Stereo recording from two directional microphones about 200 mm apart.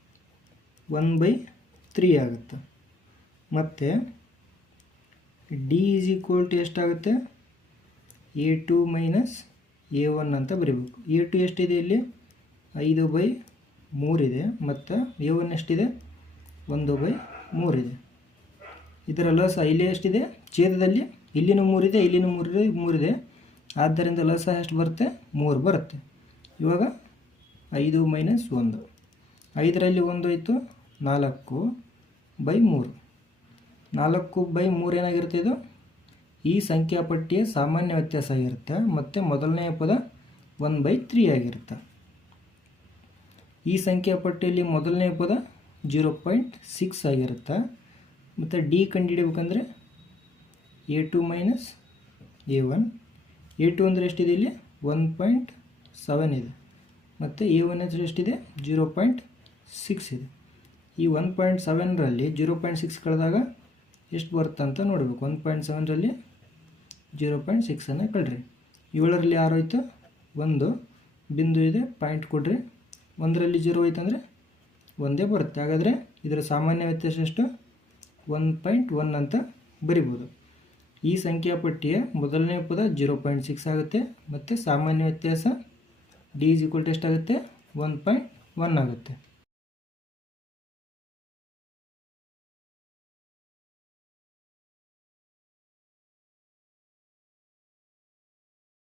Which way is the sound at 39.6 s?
25° left (ahead or behind).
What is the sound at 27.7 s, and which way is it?
Speech, 35° left (ahead or behind).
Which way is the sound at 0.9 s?
40° left (ahead or behind).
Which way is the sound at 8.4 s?
35° left (ahead or behind).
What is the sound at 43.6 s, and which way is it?
Speech, 35° left (ahead or behind).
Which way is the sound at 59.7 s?
35° left (ahead or behind).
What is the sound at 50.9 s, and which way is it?
Speech, 30° left (ahead or behind).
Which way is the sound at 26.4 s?
35° left (ahead or behind).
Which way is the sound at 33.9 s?
30° left (ahead or behind).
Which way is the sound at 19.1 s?
35° left (ahead or behind).